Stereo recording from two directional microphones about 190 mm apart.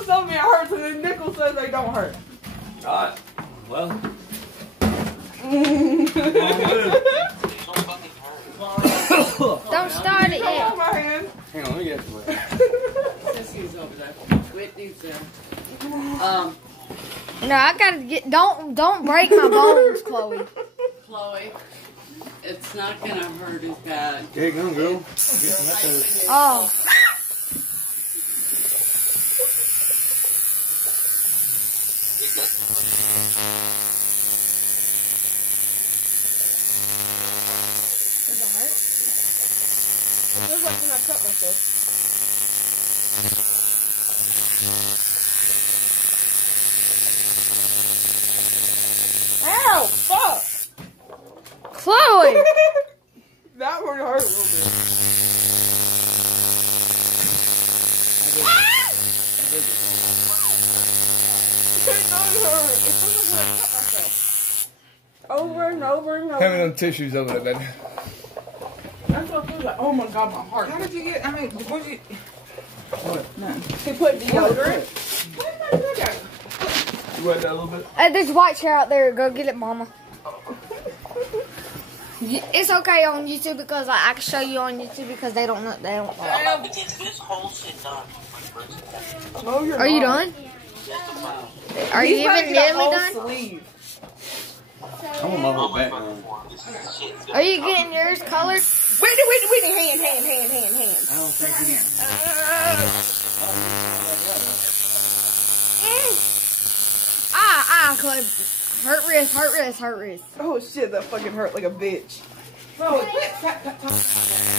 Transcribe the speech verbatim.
Tell me it hurts and then Nickel says they don't hurt. Alright. Well. Don't start it yet. My hand. Hang on, let me get it for you. Sissy's over there. Quit these there. Um. No, I gotta get. Don't don't break my bones, Chloe. Chloe, it's not gonna hurt as bad. There you go, girl. Oh. Does it hurt? It feels like when I cut myself. Ow! Fuck! Chloe! That one hurt a little bit. It does hurt. It feels like when I cut myself. Over and over and over. Having them tissues over there, baby. That's what it feels like. Oh my god, my heart. How did you get? I mean, what did you? What? Nothing. He put deodorant. What did you do? You wet that a little bit? Uh, there's a white chair out there. Go get it, Mama. It's okay on YouTube because like, I can show you on YouTube because they don't know. They don't. I'm about to get this whole shit done. No, you're Are not. you done? Yeah. Are He's you even nearly done? Sleeve. I want my whole back on. Are you getting yours colored? Wait, wait, wait, hand, hand, hand, hand, hand. I don't think we can. Ah, ah, Chloe. Hurt wrist, hurt wrist, hurt wrist. Oh shit, that fucking hurt like a bitch. Bro,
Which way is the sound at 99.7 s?
15° left (ahead or behind).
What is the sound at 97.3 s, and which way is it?
A woman's voice, 5° right (ahead or behind).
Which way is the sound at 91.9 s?
5° left (ahead or behind).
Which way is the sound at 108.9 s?
Centre (ahead or behind).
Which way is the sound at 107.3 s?
Centre (ahead or behind).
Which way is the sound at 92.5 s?
10° right (ahead or behind).